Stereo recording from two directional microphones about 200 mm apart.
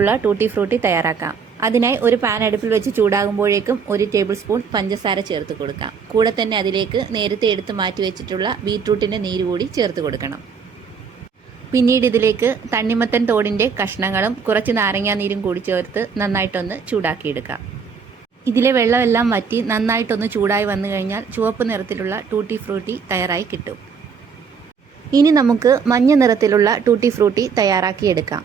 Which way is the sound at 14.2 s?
10° right (ahead or behind).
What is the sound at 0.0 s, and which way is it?
A woman's voice, 10° right (ahead or behind).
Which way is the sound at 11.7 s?
15° right (ahead or behind).